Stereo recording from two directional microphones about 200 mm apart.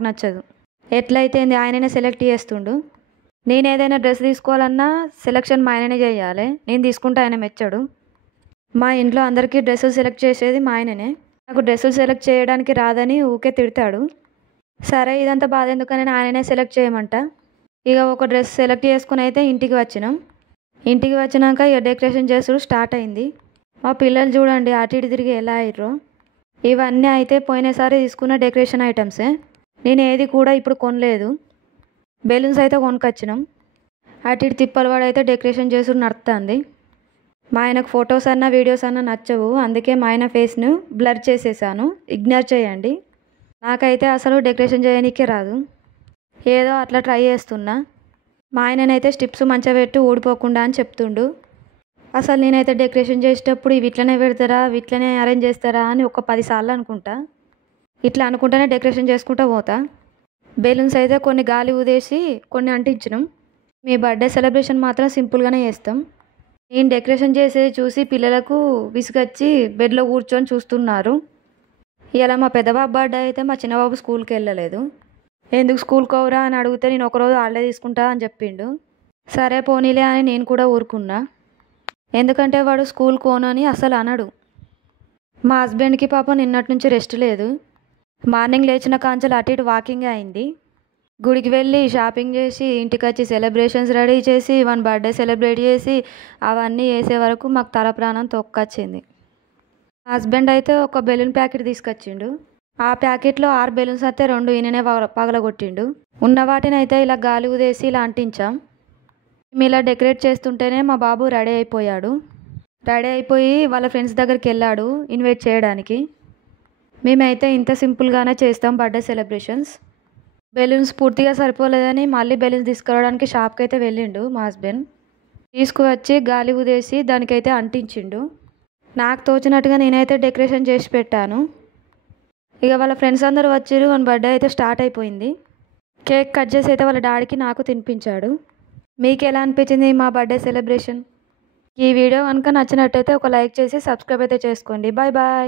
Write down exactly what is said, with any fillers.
నచ్చదు. ఎట్లయితే ఆయననే సెలెక్ట్ చేస్తుండు. నేను ఏదైనా డ్రెస్ తీసుకోవాలన్నా సెలెక్షన్ మా ఆయననే చేయాలి. నేను తీసుకుంటే ఆయన మెచ్చడు. మా ఇంట్లో అందరికీ డ్రెస్సులు సెలెక్ట్ చేసేది మా ఆయననే. నాకు డ్రెస్సులు సెలెక్ట్ చేయడానికి రాదని ఊకే తిడతాడు. సరే ఇదంతా బాధ ఎందుకని ఆయననే సెలెక్ట్ చేయమంట. ఇక ఒక డ్రెస్ సెలెక్ట్ చేసుకుని అయితే ఇంటికి వచ్చినాం. ఇంటికి వచ్చినాక ఇక డెకరేషన్ చేసుడు స్టార్ట్ అయింది. మా పిల్లలు చూడండి అటు ఇటు తిరిగి ఎలా అయ్యారో. ఇవన్నీ అయితే పోయినసారి తీసుకున్న డెకరేషన్ ఐటమ్సే. నేను ఏది కూడా ఇప్పుడు కొనలేదు. బెలూన్స్ అయితే కొనుకొచ్చినాం. అటు ఇటు తిప్పలవాడు అయితే డెకరేషన్ చేసుడు నడుస్తుంది. మా ఆయనకు ఫొటోస్ అన్నా వీడియోస్ అన్నా నచ్చవు. అందుకే మా ఆయన ఫేస్ను బ్లర్ చేసేసాను. ఇగ్నోర్ చేయండి. నాకైతే అసలు డెకరేషన్ చేయడానికే రాదు. ఏదో అట్లా ట్రై చేస్తున్నా. మా ఆయననైతే స్టిప్స్ మంచిగా పెట్టి ఊడిపోకుండా అని చెప్తుండు. అసలు నేనైతే డెకరేషన్ చేసేటప్పుడు ఇవి ఇట్లనే పెడతారా ఇట్లనే అరేంజ్ చేస్తారా అని ఒక పదిసార్లు అనుకుంటా. ఇట్లా అనుకుంటేనే డెకరేషన్ చేసుకుంటూ పోతా. బెలూన్స్ అయితే కొన్ని గాలి ఊదేసి కొన్ని అంటించినాం. మీ బర్త్డే సెలబ్రేషన్ మాత్రం సింపుల్గానే చేస్తాం. నేను డెకరేషన్ చేసేది చూసి పిల్లలకు విసుగొచ్చి బెడ్లో కూర్చొని చూస్తున్నారు. ఇలా మా పెద్దబాబు బర్త్డే అయితే మా చిన్నబాబు స్కూల్కి వెళ్ళలేదు. ఎందుకు స్కూల్కి పోరా అని అడిగితే నేను ఒకరోజు హాలిడే తీసుకుంటా అని చెప్పిండు. సరే పోనీలే అని నేను కూడా ఊరుకున్నా. ఎందుకంటే వాడు స్కూల్ కోనని అసలు అనడు. మా హస్బెండ్కి పాపం నిన్నటి నుంచి రెస్ట్ లేదు. మార్నింగ్ లేచిన కాంచెలు అటు ఇటు వాకింగ్ అయింది. గుడికి వెళ్ళి షాపింగ్ చేసి ఇంటికి వచ్చి సెలబ్రేషన్స్ రెడీ చేసి వన్ బర్త్డే సెలబ్రేట్ చేసి అవన్నీ వేసే వరకు మాకు తల ప్రాణం తొక్కొచ్చింది. హస్బెండ్ అయితే ఒక బెలూన్ ప్యాకెట్ తీసుకొచ్చిండు. ఆ ప్యాకెట్లో ఆరు బెలూన్స్ అయితే రెండు ఈయననే పగలగొట్టిండు. ఉన్న వాటిని అయితే ఇలా గాలి ఊదేసి ఇలా అంటించాం. మేము ఇలా డెకరేట్ చేస్తుంటేనే మా బాబు రెడీ అయిపోయాడు. రెడీ అయిపోయి వాళ్ళ ఫ్రెండ్స్ దగ్గరికి వెళ్ళాడు ఇన్వైట్ చేయడానికి. మేమైతే ఇంత సింపుల్గానే చేస్తాం బర్త్డే సెలబ్రేషన్స్. బెలూన్స్ పూర్తిగా సరిపోలేదని మళ్ళీ బెలూన్స్ తీసుకురావడానికి షాప్కి అయితే వెళ్ళిండు మా హస్బెండ్. తీసుకువచ్చి గాలి ఊదేసి దానికైతే అంటించిండు. నాకు తోచినట్టుగా నేనైతే డెకరేషన్ చేసి పెట్టాను. ఇక వాళ్ళ ఫ్రెండ్స్ అందరూ వచ్చారు. మన బర్త్డే అయితే స్టార్ట్ అయిపోయింది. కేక్ కట్ చేసి అయితే వాళ్ళ డాడీకి నాకు తినిపించాడు. మీకు ఎలా అనిపించింది మా బర్త్డే సెలబ్రేషన్? ఈ వీడియో కనుక నచ్చినట్టయితే ఒక లైక్ చేసి సబ్స్క్రైబ్ అయితే చేసుకోండి. Bye bye.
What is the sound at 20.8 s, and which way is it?
A woman's voice, 45° right (ahead or behind).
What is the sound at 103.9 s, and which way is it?
A woman's voice, 45° right (ahead or behind).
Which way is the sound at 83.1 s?
45° right (ahead or behind).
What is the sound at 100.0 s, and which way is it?
A woman's voice, 45° right (ahead or behind).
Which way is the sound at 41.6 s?
35° right (ahead or behind).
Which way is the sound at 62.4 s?
45° right (ahead or behind).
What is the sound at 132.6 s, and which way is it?
Speech, 45° right (ahead or behind).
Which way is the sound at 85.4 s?
45° right (ahead or behind).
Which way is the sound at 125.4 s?
45° right (ahead or behind).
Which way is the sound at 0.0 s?
45° right (ahead or behind).